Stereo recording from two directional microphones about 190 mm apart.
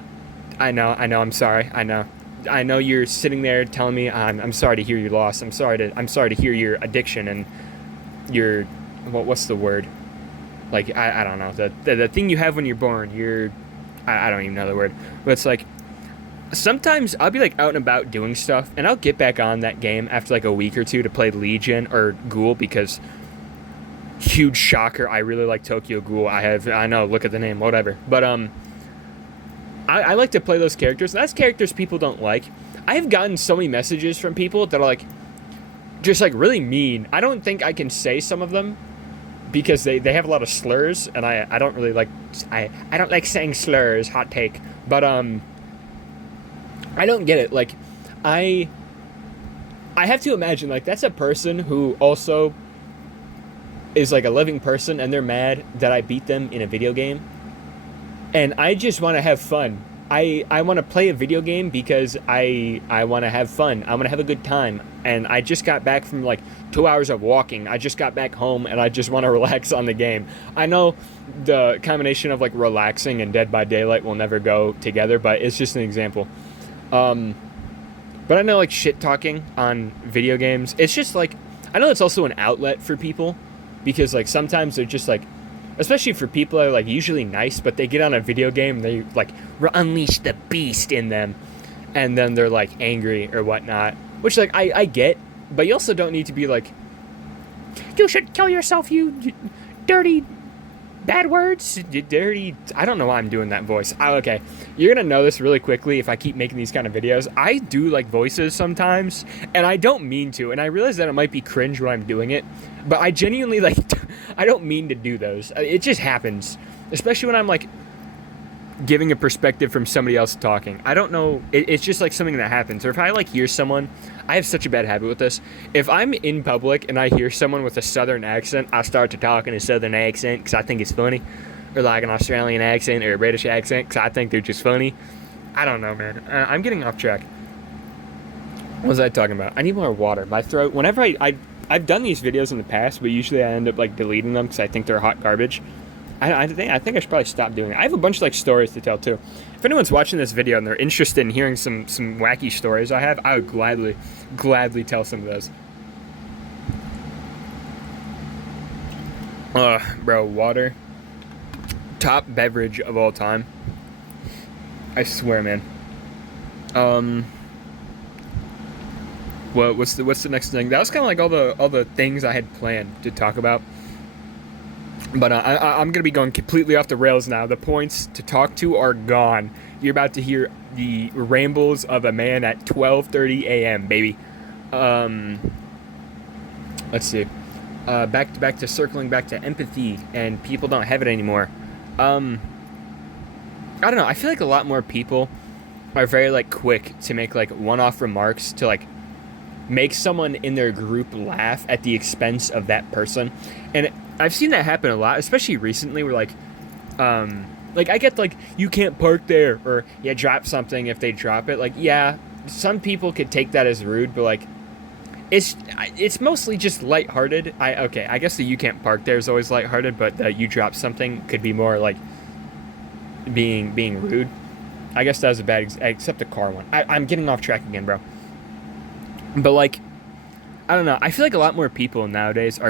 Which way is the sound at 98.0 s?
50° right (ahead or behind).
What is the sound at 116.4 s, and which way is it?
Speech, 50° right (ahead or behind).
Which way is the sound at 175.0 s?
55° right (ahead or behind).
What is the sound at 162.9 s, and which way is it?
Speech, 60° right (ahead or behind).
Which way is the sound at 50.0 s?
40° right (ahead or behind).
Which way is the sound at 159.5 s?
60° right (ahead or behind).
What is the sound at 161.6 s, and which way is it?
Speech, 60° right (ahead or behind).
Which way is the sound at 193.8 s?
55° right (ahead or behind).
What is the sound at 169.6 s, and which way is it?
Speech, 55° right (ahead or behind).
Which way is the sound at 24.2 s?
50° right (ahead or behind).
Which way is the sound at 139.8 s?
30° right (ahead or behind).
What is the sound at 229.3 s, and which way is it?
Speech, 45° right (ahead or behind).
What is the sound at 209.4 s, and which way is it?
Speech, 50° right (ahead or behind).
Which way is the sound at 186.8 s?
45° right (ahead or behind).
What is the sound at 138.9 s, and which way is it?
Speech, 55° right (ahead or behind).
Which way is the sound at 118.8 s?
60° right (ahead or behind).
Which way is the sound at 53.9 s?
40° right (ahead or behind).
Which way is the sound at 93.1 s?
45° right (ahead or behind).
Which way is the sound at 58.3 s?
45° right (ahead or behind).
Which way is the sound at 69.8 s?
45° right (ahead or behind).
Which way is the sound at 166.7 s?
60° right (ahead or behind).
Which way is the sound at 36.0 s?
50° right (ahead or behind).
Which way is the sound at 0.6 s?
50° right (ahead or behind).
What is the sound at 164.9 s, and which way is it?
Speech, 50° right (ahead or behind).